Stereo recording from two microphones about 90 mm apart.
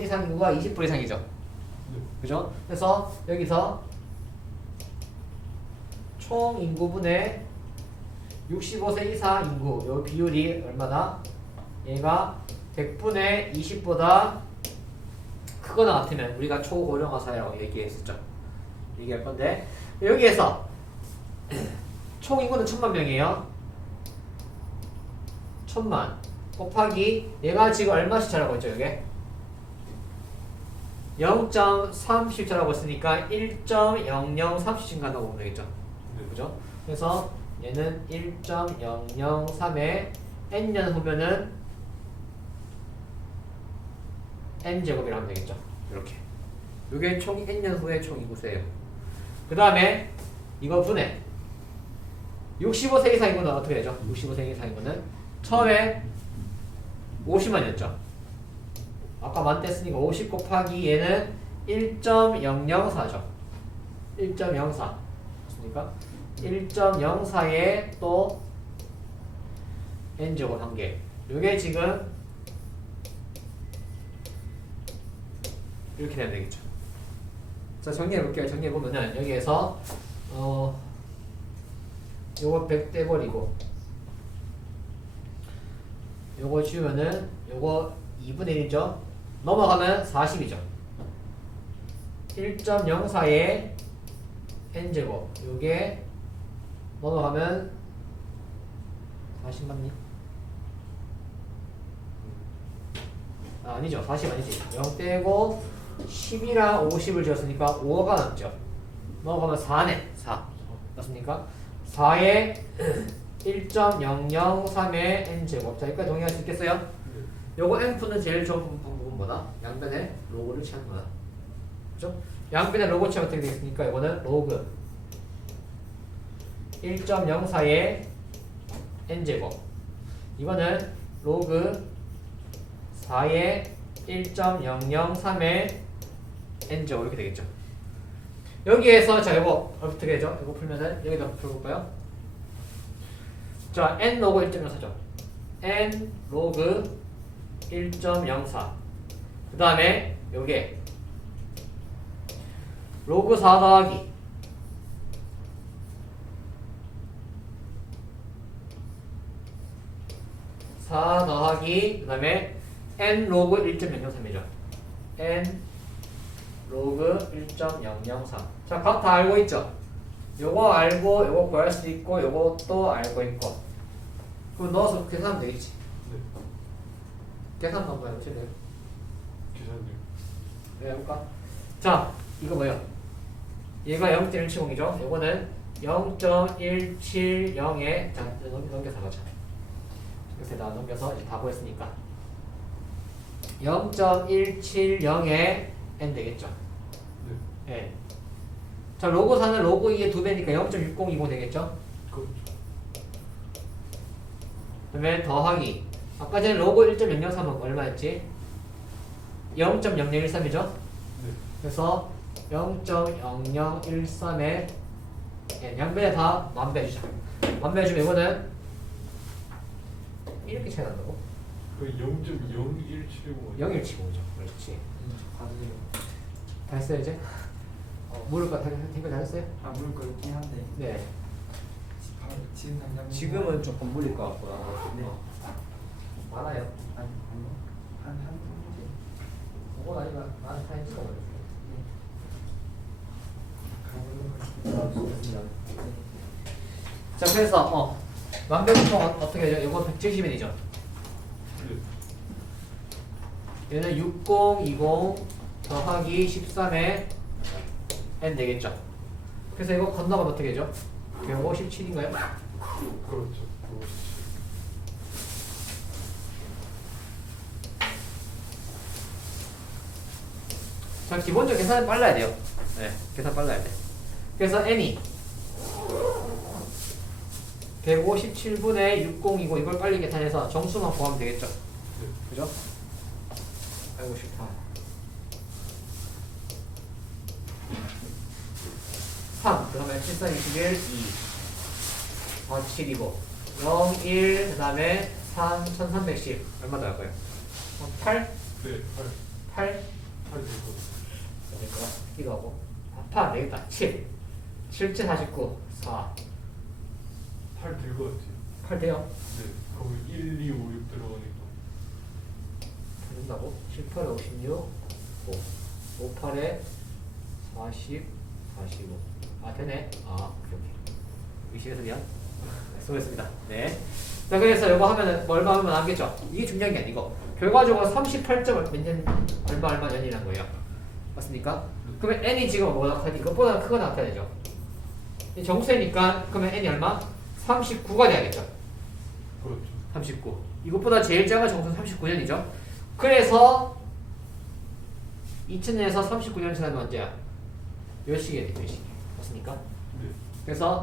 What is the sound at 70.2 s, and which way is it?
Speech, centre (ahead or behind).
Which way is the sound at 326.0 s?
25° left (ahead or behind).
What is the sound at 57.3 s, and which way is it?
Speech, 5° left (ahead or behind).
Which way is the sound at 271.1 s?
10° left (ahead or behind).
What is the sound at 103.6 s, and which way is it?
A woman's voice, centre (ahead or behind).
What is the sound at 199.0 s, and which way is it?
Speech, 5° right (ahead or behind).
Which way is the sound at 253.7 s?
Centre (ahead or behind).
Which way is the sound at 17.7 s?
30° left (ahead or behind).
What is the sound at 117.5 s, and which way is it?
A man's voice, 20° left (ahead or behind).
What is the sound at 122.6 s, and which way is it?
Speech, centre (ahead or behind).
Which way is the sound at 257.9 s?
10° left (ahead or behind).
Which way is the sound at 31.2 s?
5° left (ahead or behind).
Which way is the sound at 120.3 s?
25° left (ahead or behind).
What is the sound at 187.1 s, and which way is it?
Speech, 10° left (ahead or behind).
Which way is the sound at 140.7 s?
10° left (ahead or behind).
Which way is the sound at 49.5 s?
5° left (ahead or behind).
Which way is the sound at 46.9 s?
25° left (ahead or behind).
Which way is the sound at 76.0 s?
15° left (ahead or behind).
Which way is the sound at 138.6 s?
5° left (ahead or behind).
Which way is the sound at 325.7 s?
5° left (ahead or behind).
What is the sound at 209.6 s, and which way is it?
Speech, centre (ahead or behind).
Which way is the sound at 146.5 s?
5° left (ahead or behind).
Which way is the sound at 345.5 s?
10° left (ahead or behind).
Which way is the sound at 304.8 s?
10° left (ahead or behind).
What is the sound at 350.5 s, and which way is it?
Speech, 25° left (ahead or behind).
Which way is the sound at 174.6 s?
40° left (ahead or behind).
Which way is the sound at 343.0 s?
Centre (ahead or behind).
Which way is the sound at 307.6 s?
15° right (ahead or behind).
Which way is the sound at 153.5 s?
Centre (ahead or behind).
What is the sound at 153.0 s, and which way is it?
Speech, 20° left (ahead or behind).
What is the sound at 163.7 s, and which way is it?
Speech, 15° left (ahead or behind).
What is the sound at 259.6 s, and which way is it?
Speech, 15° left (ahead or behind).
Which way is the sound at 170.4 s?
20° left (ahead or behind).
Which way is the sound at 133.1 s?
Centre (ahead or behind).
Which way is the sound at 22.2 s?
Centre (ahead or behind).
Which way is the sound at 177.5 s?
35° left (ahead or behind).